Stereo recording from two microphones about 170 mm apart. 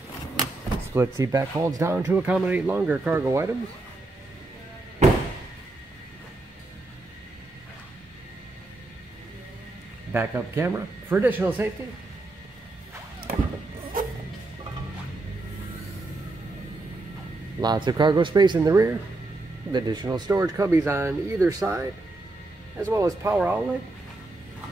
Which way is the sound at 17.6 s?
25° right (ahead or behind).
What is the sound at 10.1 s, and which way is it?
Speech, 15° right (ahead or behind).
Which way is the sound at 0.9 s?
15° right (ahead or behind).